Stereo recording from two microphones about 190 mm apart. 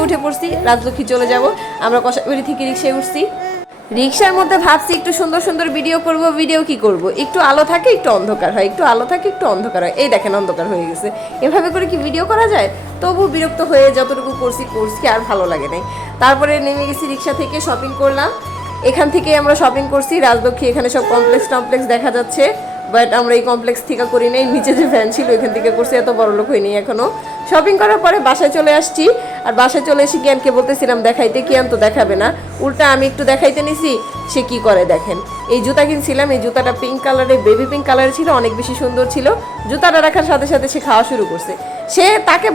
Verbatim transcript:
উঠে পড়ছি, রাজলক্ষ্মী চলে যাব। আমরা কষাইবাড়ি থেকে রিক্সায় উঠছি। রিক্সার মধ্যে ভাবছি একটু সুন্দর সুন্দর ভিডিও করব। ভিডিও কি করব, একটু আলো থাকে একটু অন্ধকার হয়, একটু আলো থাকে একটু অন্ধকার হয়। এই দেখেন অন্ধকার হয়ে গেছে। এভাবে করে কি ভিডিও করা যায়? তবু বিরক্ত হয়ে যতটুকু করছি করছি আর ভালো লাগে নাই। তারপরে নেমে গেছি রিক্সা থেকে, শপিং করলাম। এখান থেকে আমরা শপিং করছি রাজলক্ষ্মী। এখানে সব কমপ্লেক্স টমপ্লেক্স দেখা যাচ্ছে, বাট আমরা এই কমপ্লেক্স থেকে করি নাই, নিচে যে ভ্যান ছিল ওইখান থেকে করছি। এত বড় লোক হয়নি এখনও। শপিং করার পরে বাসায় চলে আসছি। আর বাসায় চলে এসে কিয়ানকে বলতেছিলাম দেখাইতে, কিয়ান তো দেখাবে না, উল্টা আমি একটু দেখাইতে নিছি। সে কি করে দেখেন, এই জুতা কিনছিলাম, এই জুতাটা পিঙ্ক কালারের, বেবি পিঙ্ক কালারের ছিল, অনেক বেশি সুন্দর ছিল। জুতাটা রাখার সাথে সাথে সে খাওয়া শুরু করছে। সে তাকে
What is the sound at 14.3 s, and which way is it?
A woman's voice, centre (ahead or behind).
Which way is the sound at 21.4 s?
5° left (ahead or behind).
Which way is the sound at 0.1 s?
Centre (ahead or behind).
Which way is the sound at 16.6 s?
15° right (ahead or behind).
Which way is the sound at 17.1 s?
Centre (ahead or behind).